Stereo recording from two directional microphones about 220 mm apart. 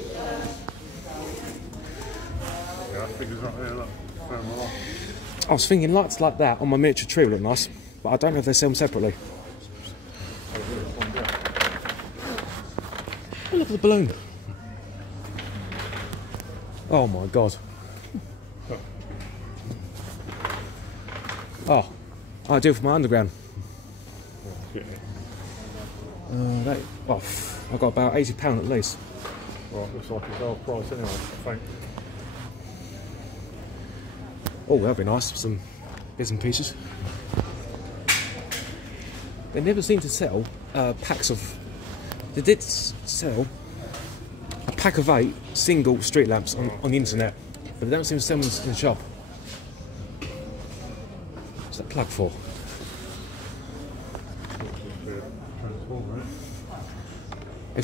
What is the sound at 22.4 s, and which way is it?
Speech, 55° left (ahead or behind).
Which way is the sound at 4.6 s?
50° left (ahead or behind).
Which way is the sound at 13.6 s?
35° left (ahead or behind).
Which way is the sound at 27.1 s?
45° left (ahead or behind).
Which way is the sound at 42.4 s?
45° left (ahead or behind).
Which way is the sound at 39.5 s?
50° left (ahead or behind).